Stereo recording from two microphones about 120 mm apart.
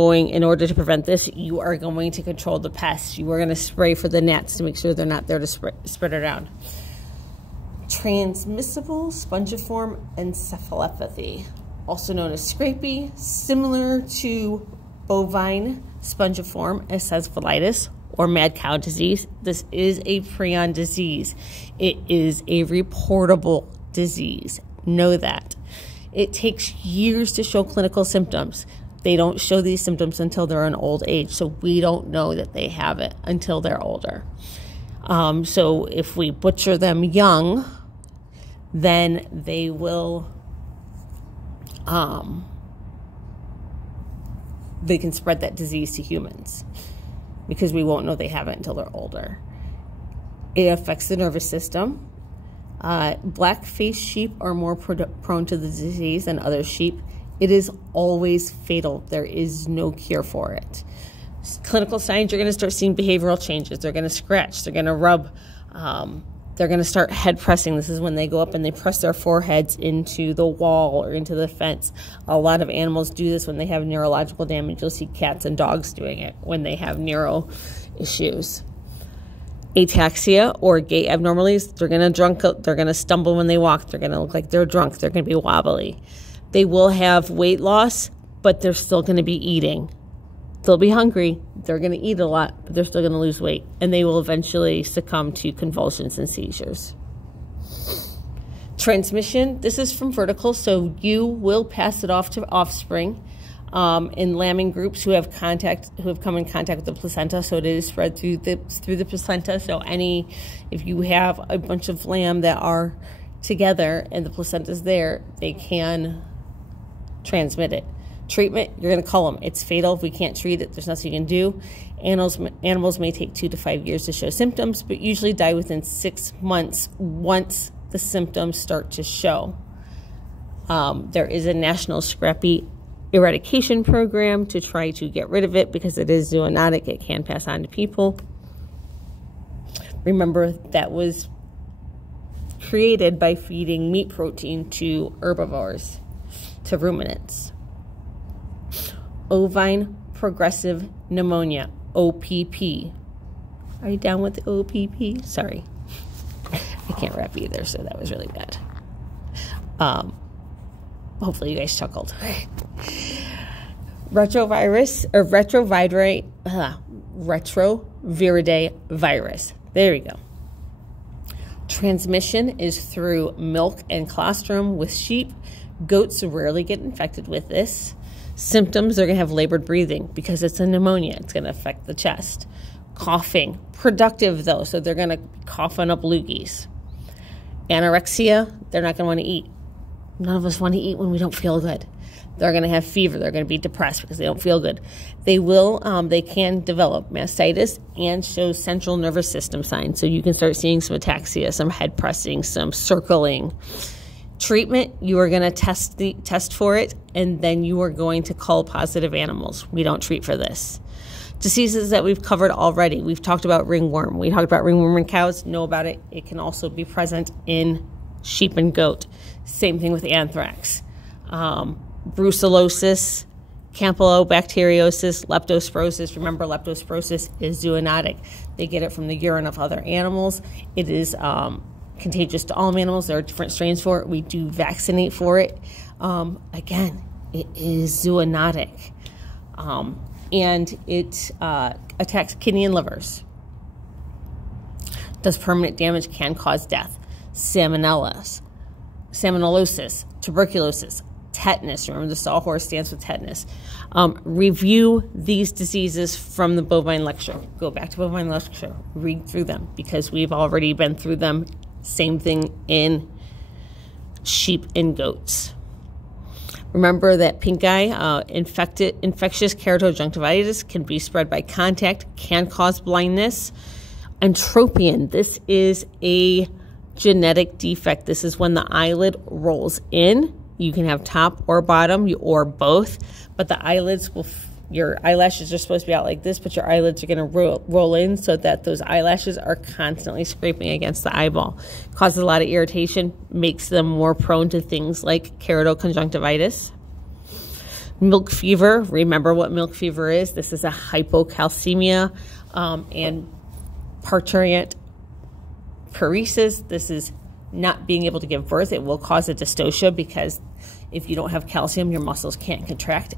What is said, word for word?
In order to prevent this, you are going to control the pests. You are going to spray for the gnats to make sure they're not there to spread, spread around. Transmissible spongiform encephalopathy, also known as scrapie, similar to bovine spongiform encephalitis or mad cow disease. This is a prion disease. It is a reportable disease. Know that. It takes years to show clinical symptoms. They don't show these symptoms until they're in old age, so we don't know that they have it until they're older. Um, so if we butcher them young, then they will, um, they can spread that disease to humans because we won't know they have it until they're older. It affects the nervous system. Uh, black-faced sheep are more prone to the disease than other sheep. It is always fatal. There is no cure for it. Clinical signs, you're going to start seeing behavioral changes. They're going to scratch. They're going to rub. Um, they're going to start head pressing. This is when they go up and they press their foreheads into the wall or into the fence. A lot of animals do this when they have neurological damage. You'll see cats and dogs doing it when they have neuro issues. Ataxia or gait abnormalities. They're going to drunk. They're going to stumble when they walk. They're going to look like they're drunk. They're going to be wobbly. They will have weight loss, but they're still going to be eating. They'll be hungry. They're going to eat a lot, but they're still going to lose weight. And they will eventually succumb to convulsions and seizures. Transmission, this is from vertical, so you will pass it off to offspring um, in lambing groups who have contact, who have come in contact with the placenta. So it is spread through the, through the placenta. So any, if you have a bunch of lamb that are together and the placenta is there, they can transmit it. Treatment, you're going to cull them. It's fatal. If we can't treat it, there's nothing you can do. Animals, animals may take two to five years to show symptoms, but usually die within six months once the symptoms start to show. Um, there is a national scrapie eradication program to try to get rid of it because it is zoonotic. It can pass on to people. Remember, that was created by feeding meat protein to herbivores, to ruminants. Ovine progressive pneumonia, O P P. Are you down with the O P P? Sorry. I can't rap either, so that was really bad. Um, hopefully you guys chuckled. Retrovirus, or retroviride, uh, retroviridae virus. There we go. Transmission is through milk and colostrum with sheep. Goats rarely get infected with this. Symptoms, they're going to have labored breathing because it's a pneumonia. It's going to affect the chest. Coughing, productive though, so they're going to be coughing up loogies. Anorexia, they're not going to want to eat. None of us want to eat when we don't feel good. They're going to have fever. They're going to be depressed because they don't feel good. They will, um, they can develop mastitis and show central nervous system signs. So you can start seeing some ataxia, some head pressing, some circling. Treatment, you are going to test the test for it, and then you are going to cull positive animals. We don't treat for this. Diseases that we've covered already. We've talked about ringworm. We talked about ringworm in cows. Know about it. It can also be present in sheep and goat. Same thing with anthrax. Um, brucellosis, campylobacteriosis, leptospirosis. Remember, leptospirosis is zoonotic. They get it from the urine of other animals. It is um, contagious to all animals. There are different strains for it. We do vaccinate for it. Um, again, it is zoonotic. Um, and it uh, attacks kidney and livers. Does permanent damage, can cause death. Salmonellas, salmonellosis, tuberculosis, tetanus. Remember, the sawhorse stands for tetanus. Um, review these diseases from the bovine lecture. Go back to bovine lecture. Read through them because we've already been through them. Same thing in sheep and goats. Remember that pink eye, uh, infected, infectious keratoconjunctivitis can be spread by contact, can cause blindness. Entropion, this is a genetic defect. This is when the eyelid rolls in. You can have top or bottom or both, but the eyelids will, your eyelashes are supposed to be out like this, but your eyelids are going to roll, roll in so that those eyelashes are constantly scraping against the eyeball. Causes a lot of irritation, makes them more prone to things like keratoconjunctivitis. Milk fever, remember what milk fever is. This is a hypocalcemia um, and parturient paresis. This is not being able to give birth. It will cause a dystocia because if you don't have calcium, your muscles can't contract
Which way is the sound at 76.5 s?
10° right (ahead or behind).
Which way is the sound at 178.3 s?
5° left (ahead or behind).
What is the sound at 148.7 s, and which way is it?
A woman's voice, 5° right (ahead or behind).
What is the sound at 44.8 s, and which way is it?
A woman's voice, 20° right (ahead or behind).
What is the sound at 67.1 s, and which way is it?
Speech, centre (ahead or behind).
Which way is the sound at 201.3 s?
Centre (ahead or behind).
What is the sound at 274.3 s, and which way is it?
A woman's voice, 25° left (ahead or behind).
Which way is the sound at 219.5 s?
10° right (ahead or behind).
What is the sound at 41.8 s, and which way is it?
Speech, 15° right (ahead or behind).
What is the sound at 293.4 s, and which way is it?
A woman's voice, centre (ahead or behind).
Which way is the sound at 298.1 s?
5° right (ahead or behind).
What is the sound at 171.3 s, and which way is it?
A woman's voice, 15° right (ahead or behind).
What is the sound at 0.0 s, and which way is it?
Speech, centre (ahead or behind).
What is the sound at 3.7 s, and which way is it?
Speech, 20° left (ahead or behind).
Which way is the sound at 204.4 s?
Centre (ahead or behind).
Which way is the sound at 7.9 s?
20° right (ahead or behind).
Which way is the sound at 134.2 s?
15° left (ahead or behind).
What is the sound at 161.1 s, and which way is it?
A woman's voice, 15° right (ahead or behind).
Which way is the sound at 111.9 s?
15° right (ahead or behind).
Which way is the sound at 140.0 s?
15° right (ahead or behind).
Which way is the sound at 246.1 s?
15° right (ahead or behind).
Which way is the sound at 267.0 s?
25° left (ahead or behind).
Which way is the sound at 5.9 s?
Centre (ahead or behind).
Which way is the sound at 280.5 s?
5° left (ahead or behind).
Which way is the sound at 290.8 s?
5° left (ahead or behind).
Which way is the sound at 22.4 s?
10° right (ahead or behind).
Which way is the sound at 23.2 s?
30° right (ahead or behind).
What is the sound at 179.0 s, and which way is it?
Speech, centre (ahead or behind).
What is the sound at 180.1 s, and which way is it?
Speech, 15° right (ahead or behind).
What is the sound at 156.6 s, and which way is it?
Speech, 15° right (ahead or behind).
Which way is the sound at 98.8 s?
Centre (ahead or behind).